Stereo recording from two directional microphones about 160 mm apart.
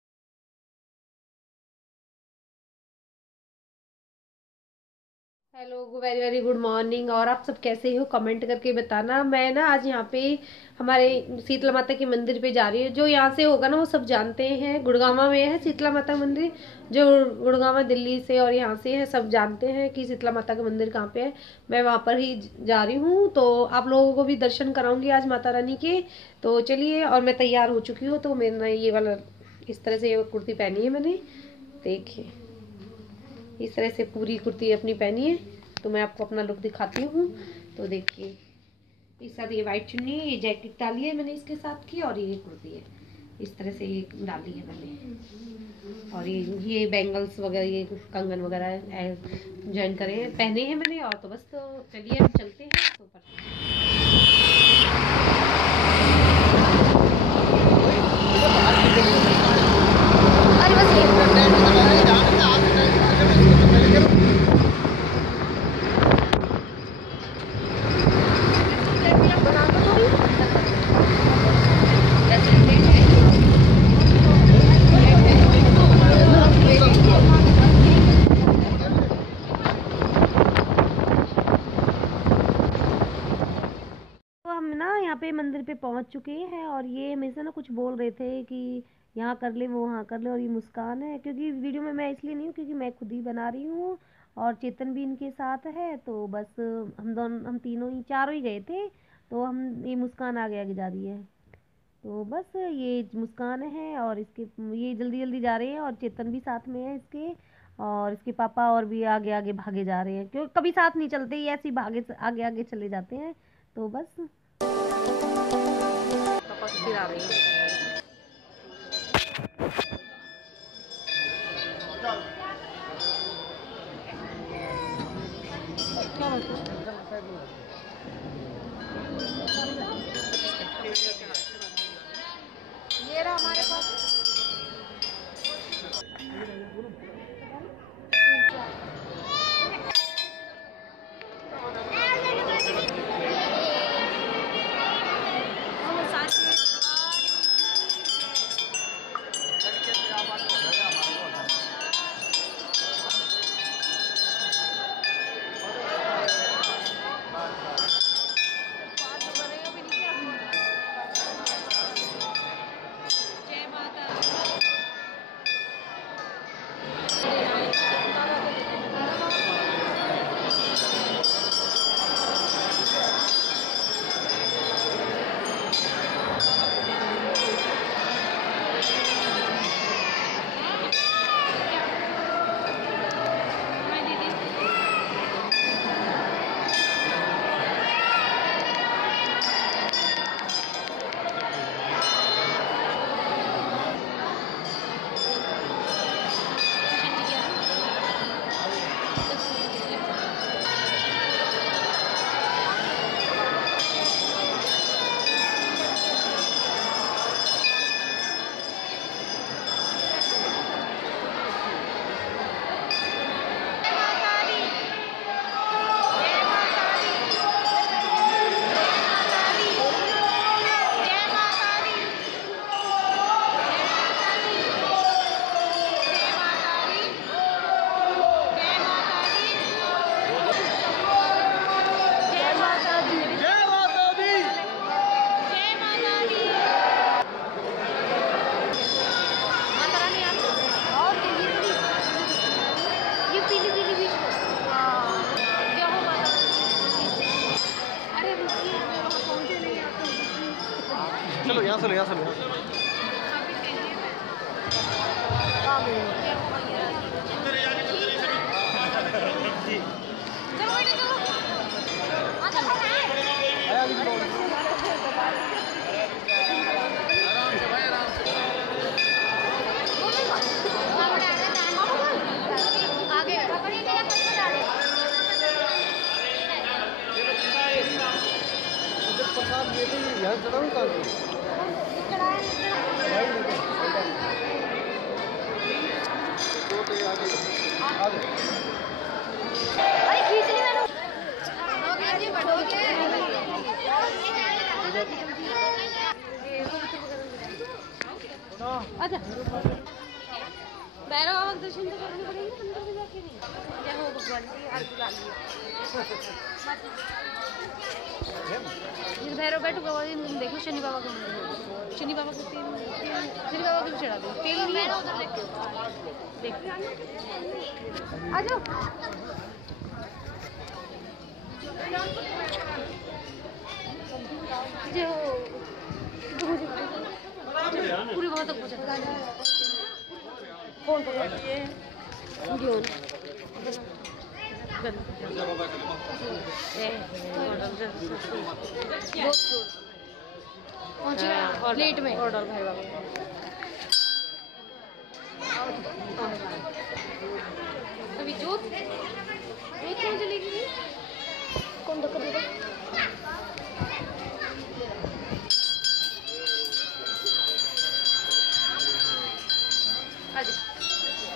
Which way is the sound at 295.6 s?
55° left (ahead or behind).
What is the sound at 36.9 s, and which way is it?
Speech, 80° right.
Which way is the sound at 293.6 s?
50° left (ahead or behind).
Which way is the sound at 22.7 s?
20° left (ahead or behind).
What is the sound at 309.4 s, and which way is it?
Speech, 15° left (ahead or behind).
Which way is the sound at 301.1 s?
25° right (ahead or behind).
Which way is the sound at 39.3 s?
20° left (ahead or behind).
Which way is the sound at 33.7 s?
15° left (ahead or behind).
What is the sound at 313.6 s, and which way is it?
Speech, 30° left (ahead or behind).